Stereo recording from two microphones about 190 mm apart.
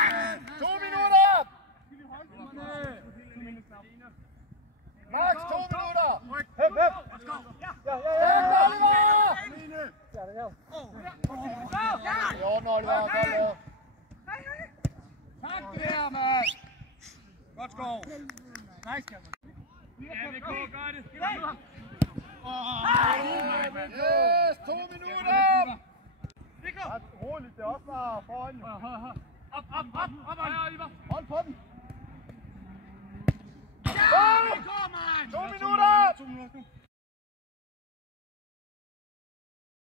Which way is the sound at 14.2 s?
10° left (ahead or behind).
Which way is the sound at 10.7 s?
5° right (ahead or behind).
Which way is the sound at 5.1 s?
45° right (ahead or behind).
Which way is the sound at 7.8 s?
20° right (ahead or behind).